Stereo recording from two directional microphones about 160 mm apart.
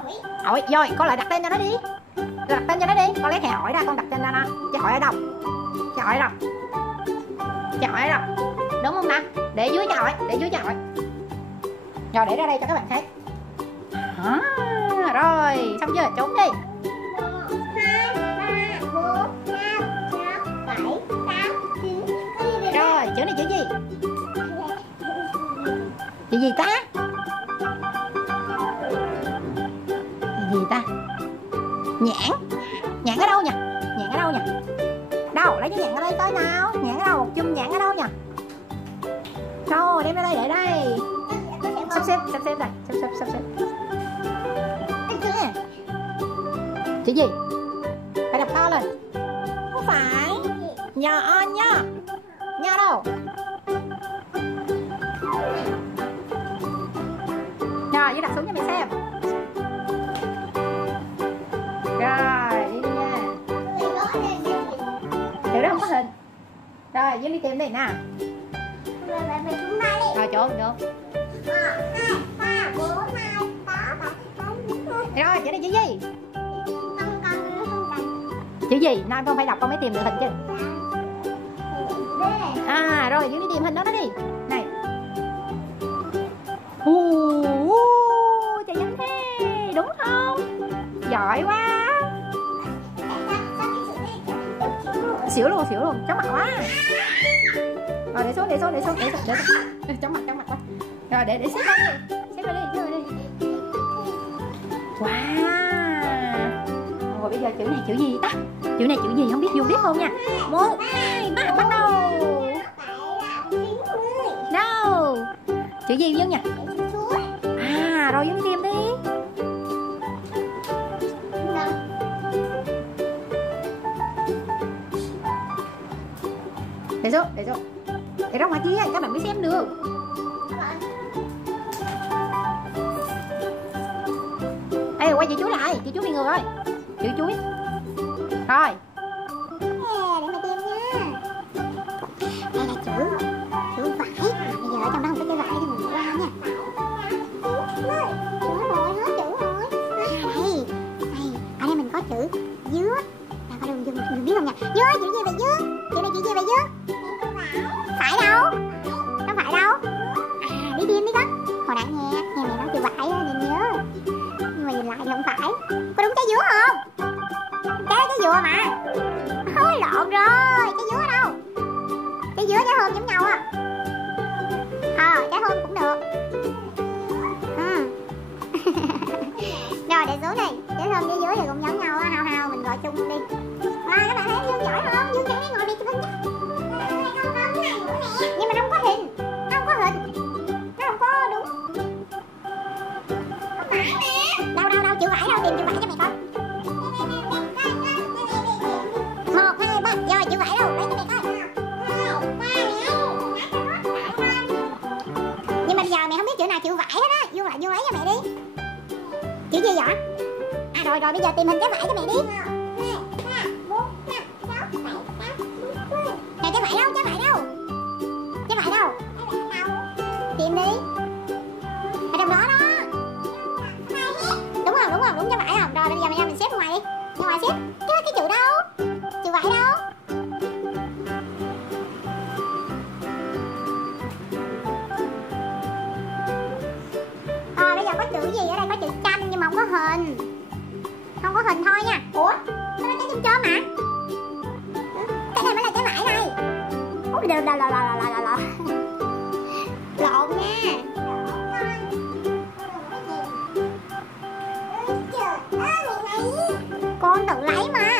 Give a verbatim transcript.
Hỏi, rồi, con lại đặt tên cho nó đi. Đặt tên cho nó đi. Con lấy thẻ hỏi ra, con đặt tên cho nó. Thẻ hỏi ở đâu? Thẻ hỏi ở đâu? Thẻ hỏi ở đâu? Đúng không ta? Để dưới thẻ hỏi, để dưới thẻ hỏi. Rồi để ra đây cho các bạn thấy. À, rồi, xong chưa? Trốn đi. Rồi, chữ này chữ gì? Chữ gì ta? Chữ gì ta? Nhãn. Nhãn ở đâu nhỉ? Nhãn ở đâu nhỉ? Đâu, lấy cái nhãn ở đây coi nào. Nhãn ở đâu? Một chùm nhãn ở đâu nhỉ? Rồi, đem ra đây để đây. Sắp xếp, sắp xếp này, sắp xếp, sắp xếp. Chữ gì? Phải đọc to lên. Không phải. Nhờ on nhá. Nhờ đâu? Rồi, dưới đặt xuống cho mẹ xem. Rồi, đi đi nha. Từ đó không có hình. Rồi, dưới đi tìm đi nè. Rồi, trốn, trốn. Rồi, chữ này chữ gì? Chữ gì? Nay con phải đọc con mới tìm được hình chứ. À, rồi, dưới đi tìm hình đó đó đi. Này. Ủa, trời nhanh thế, đúng không? Giỏi quá. Xỉu luôn, xỉu luôn, chóng mặt quá. Rồi, để xuống, để xuống, để xuống, để xuống, để xuống. Chóng mặt, chóng mặt quá. Rồi, để, để xếp ra đi. Xếp ra đi, xếp ra đi. Wow. Rồi, bây giờ chữ này chữ gì ta? Chữ này chữ gì không biết, Du biết không nha. Một, hai, ba, bắt đầu. Đâu? Chữ gì Dương nhỉ? À, rồi Dương đi tìm đi. Để xuống, để xuống. Để ra ngoài kia các bạn mới xem được. Ê, quay chữ chuối lại, chữ chuối bị ngược rồi. Chữ chuối. Rồi. Để mà tìm nha. Đây là chữ chữ vải. Bây giờ ở trong đó không có cái vải thì mình qua nha. Chữ rồi, hết chữ rồi. À đây. Đây, ở đây mình có chữ dứa. Là coi đường Dương mình biết không nha. Dứa, chữ gì vậy dứa? Chữ này chữ gì vậy dứa? Phải đâu? Nó phải đâu? À, đi tìm đi con. Hồi nãy nghe, nghe mẹ nói chữ vải nên nhớ. Nhưng mà nhìn lại thì không phải. Có đúng trái dứa không? Trái trái dừa mà. Ôi lộn rồi. Trái dứa ở đâu? Trái dứa trái hôm giống nhau à? Ờ, à, trái hôm cũng được. Ừ. Rồi để xuống đi. Trái hôm trái dứa thì cũng giống nhau á. Hao hao mình gọi chung đi. À, các bạn thấy Dương giỏi không? Dương chạy ngồi đi chụp hình. Nhưng mà nó không có hình. Nó không có hình. Nó không có đúng. Không phải nè. Đâu đâu đâu, chữ vải đâu, tìm chữ vải cho mẹ coi. Một, hai, ba, rồi chữ vải đâu, lấy cho mẹ coi. Nhưng mà bây giờ mẹ không biết chữ nào chữ vải hết á. Dương lại Dương lấy cho mẹ đi. Chữ gì vậy? À rồi rồi, bây giờ tìm hình trái vải cho mẹ đi. Này trái vải đâu, trái vải đâu? Trái vải đâu? Tìm đi. Ở trong đó đó. Đúng không, đúng không, đúng trái vải không? Rồi bây giờ mình ra mình xếp ngoài đi. Ra ngoài xếp. Cái, cái chữ đâu? Chữ vải đâu? Rồi bây giờ có chữ gì ở đây? Có chữ chanh nhưng mà không có hình. Không có hình thôi nha. Ủa? Nó là trái chim chôm hả? Cái này mới là trái vải này. Ủa đờ đờ đờ đờ đờ đờ. Lộn nha. Con tự lấy mà.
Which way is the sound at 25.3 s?
Centre (ahead or behind).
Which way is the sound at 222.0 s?
30° right (ahead or behind).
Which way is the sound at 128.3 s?
20° right (ahead or behind).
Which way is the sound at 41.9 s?
15° right (ahead or behind).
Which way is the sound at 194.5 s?
25° right (ahead or behind).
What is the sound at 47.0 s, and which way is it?
Speech, 25° right (ahead or behind).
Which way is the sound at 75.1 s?
55° left (ahead or behind).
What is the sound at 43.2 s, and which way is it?
Organ, centre (ahead or behind).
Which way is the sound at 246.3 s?
Centre (ahead or behind).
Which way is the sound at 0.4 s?
10° left (ahead or behind).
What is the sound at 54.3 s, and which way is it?
Music, centre (ahead or behind).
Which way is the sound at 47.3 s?
Centre (ahead or behind).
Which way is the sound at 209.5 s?
35° right (ahead or behind).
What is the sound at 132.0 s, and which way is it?
Music, centre (ahead or behind).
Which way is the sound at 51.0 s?
40° right (ahead or behind).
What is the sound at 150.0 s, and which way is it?
Music, 10° right (ahead or behind).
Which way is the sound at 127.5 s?
Centre (ahead or behind).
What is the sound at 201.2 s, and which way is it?
Music, centre (ahead or behind).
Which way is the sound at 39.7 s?
15° right (ahead or behind).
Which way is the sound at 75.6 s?
40° left (ahead or behind).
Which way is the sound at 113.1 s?
Centre (ahead or behind).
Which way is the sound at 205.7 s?
35° right (ahead or behind).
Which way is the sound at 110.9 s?
5° right (ahead or behind).